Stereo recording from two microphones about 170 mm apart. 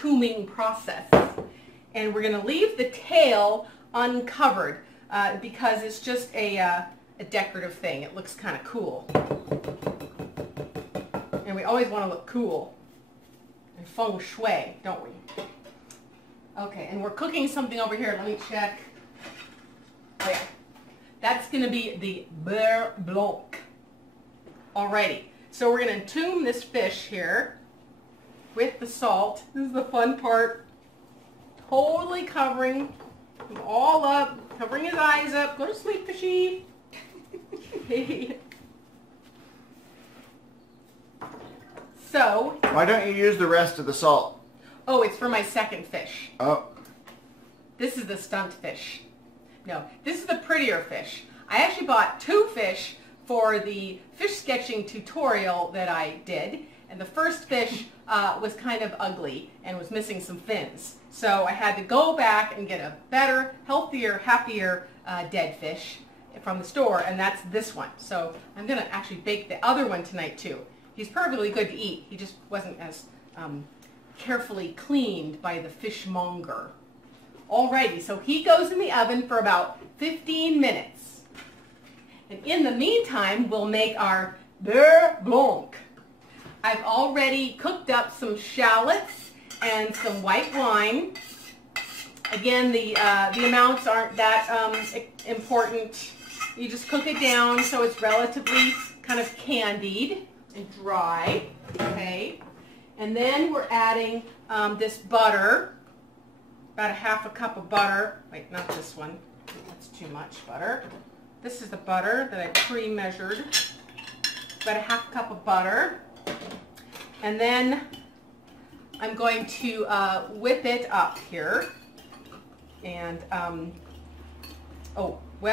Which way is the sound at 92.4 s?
5° left (ahead or behind).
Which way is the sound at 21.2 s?
Centre (ahead or behind).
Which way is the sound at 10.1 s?
10° left (ahead or behind).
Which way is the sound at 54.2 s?
Centre (ahead or behind).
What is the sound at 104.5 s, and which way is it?
Speech, centre (ahead or behind).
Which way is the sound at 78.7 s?
10° left (ahead or behind).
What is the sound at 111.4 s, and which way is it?
Speech, centre (ahead or behind).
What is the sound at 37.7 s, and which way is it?
Chuckle, 55° right (ahead or behind).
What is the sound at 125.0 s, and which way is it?
Speech, centre (ahead or behind).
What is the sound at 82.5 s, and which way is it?
Speech, 5° left (ahead or behind).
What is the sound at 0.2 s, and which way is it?
A woman's voice, centre (ahead or behind).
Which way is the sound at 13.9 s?
Centre (ahead or behind).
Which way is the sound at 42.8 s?
5° left (ahead or behind).